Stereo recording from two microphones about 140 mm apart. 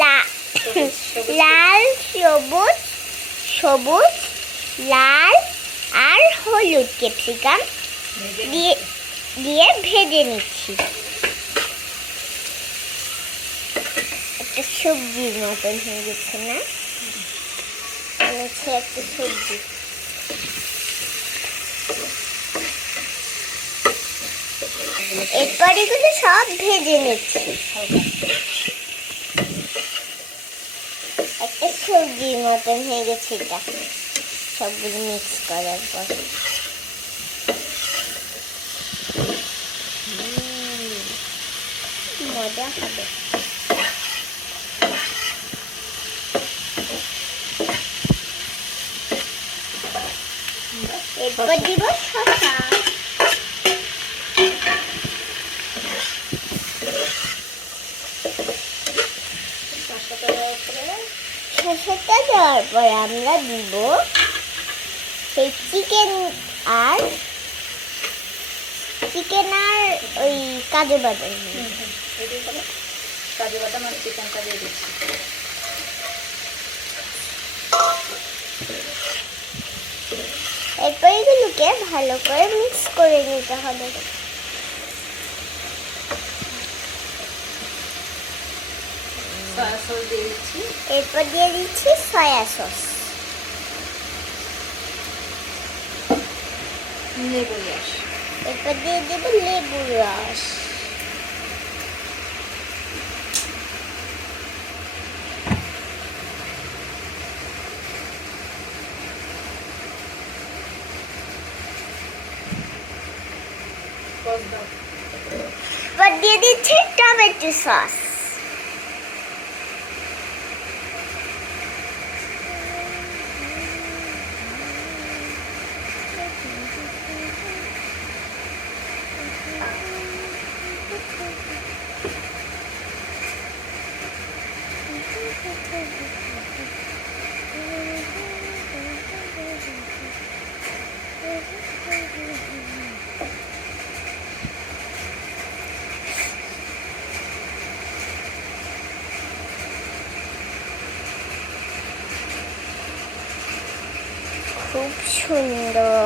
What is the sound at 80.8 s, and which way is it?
A child's voice, 20° right (ahead or behind).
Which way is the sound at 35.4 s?
15° right (ahead or behind).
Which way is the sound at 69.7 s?
20° right (ahead or behind).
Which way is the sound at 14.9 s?
20° right (ahead or behind).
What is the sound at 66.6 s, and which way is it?
Speech, 25° right (ahead or behind).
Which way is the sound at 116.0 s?
15° left (ahead or behind).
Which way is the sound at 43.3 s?
5° left (ahead or behind).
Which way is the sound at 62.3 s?
35° right (ahead or behind).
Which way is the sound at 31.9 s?
25° right (ahead or behind).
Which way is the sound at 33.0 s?
10° right (ahead or behind).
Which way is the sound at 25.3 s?
Centre (ahead or behind).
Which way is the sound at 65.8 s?
50° right (ahead or behind).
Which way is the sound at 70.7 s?
15° right (ahead or behind).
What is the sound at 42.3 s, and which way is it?
Speech, centre (ahead or behind).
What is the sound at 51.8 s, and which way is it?
Stir, 5° left (ahead or behind).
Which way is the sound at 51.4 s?
5° right (ahead or behind).